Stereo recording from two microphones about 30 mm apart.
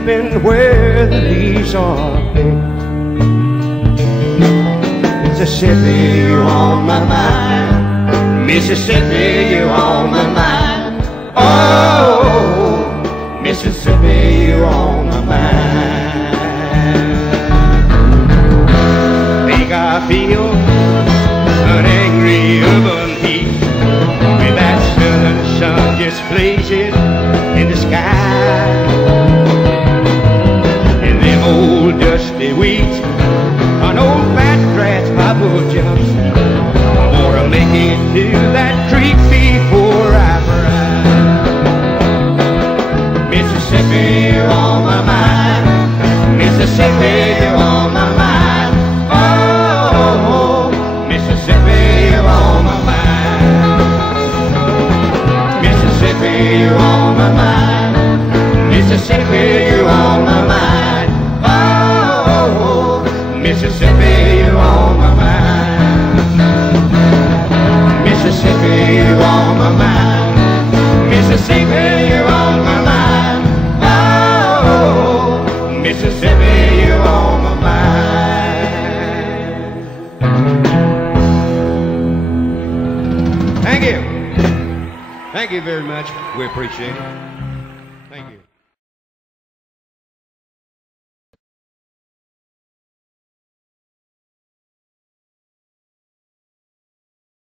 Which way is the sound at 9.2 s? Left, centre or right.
Centre.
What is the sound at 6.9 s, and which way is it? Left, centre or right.
Music, left.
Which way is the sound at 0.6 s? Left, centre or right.
Left.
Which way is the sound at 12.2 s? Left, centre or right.
Left.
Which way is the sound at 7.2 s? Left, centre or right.
Centre.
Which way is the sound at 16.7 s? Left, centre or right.
Centre.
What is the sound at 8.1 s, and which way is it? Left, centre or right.
Music, left.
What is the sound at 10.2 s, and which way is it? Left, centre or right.
Music, centre.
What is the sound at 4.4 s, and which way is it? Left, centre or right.
Music, centre.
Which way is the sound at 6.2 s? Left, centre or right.
Centre.